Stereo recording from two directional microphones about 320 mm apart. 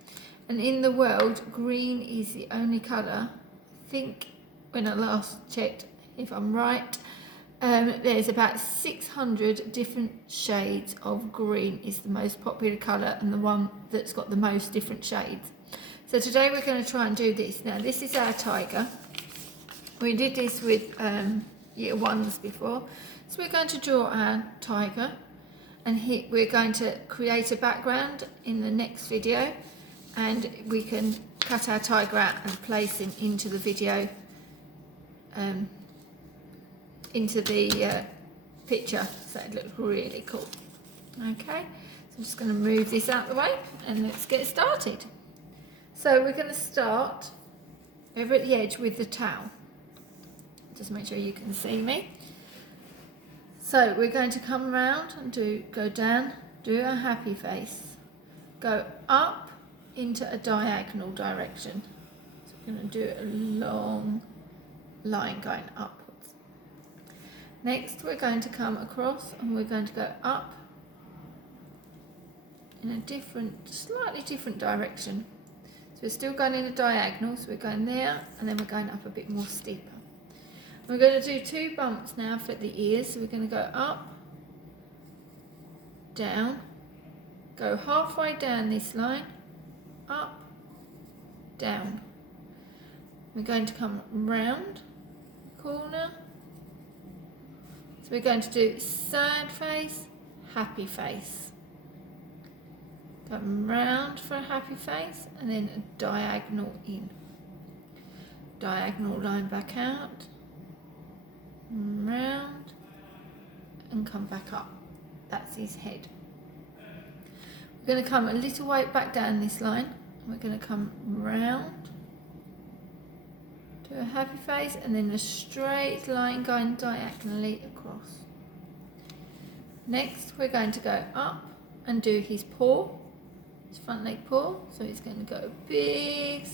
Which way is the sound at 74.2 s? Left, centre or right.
Centre.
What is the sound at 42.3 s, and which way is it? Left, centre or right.
A woman's voice, centre.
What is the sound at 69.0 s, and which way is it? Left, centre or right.
A woman's voice, centre.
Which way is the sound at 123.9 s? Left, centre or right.
Centre.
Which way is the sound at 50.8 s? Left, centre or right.
Centre.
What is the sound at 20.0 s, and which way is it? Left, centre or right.
A woman's voice, centre.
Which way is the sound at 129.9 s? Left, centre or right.
Centre.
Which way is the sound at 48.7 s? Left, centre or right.
Centre.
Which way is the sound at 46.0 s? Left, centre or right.
Centre.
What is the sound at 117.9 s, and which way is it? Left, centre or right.
A woman's voice, centre.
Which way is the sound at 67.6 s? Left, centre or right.
Centre.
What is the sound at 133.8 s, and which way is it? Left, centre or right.
A woman's voice, centre.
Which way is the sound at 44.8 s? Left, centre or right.
Centre.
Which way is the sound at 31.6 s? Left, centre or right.
Centre.